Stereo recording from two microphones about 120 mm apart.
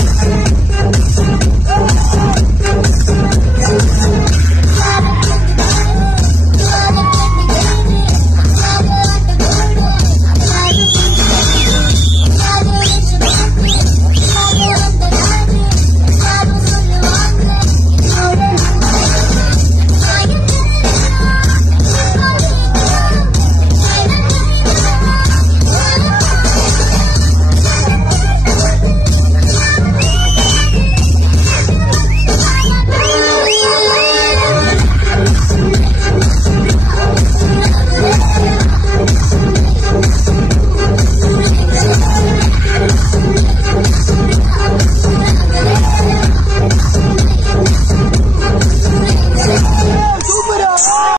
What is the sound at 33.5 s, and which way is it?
Music, 25° left (ahead or behind).